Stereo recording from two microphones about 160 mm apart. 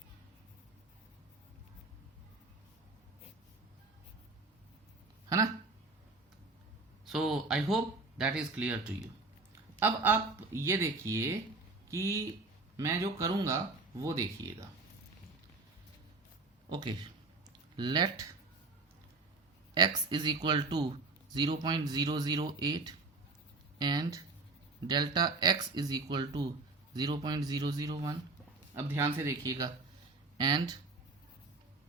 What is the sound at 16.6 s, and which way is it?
Speech, 30° right (ahead or behind).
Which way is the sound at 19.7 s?
25° right (ahead or behind).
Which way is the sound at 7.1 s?
Centre (ahead or behind).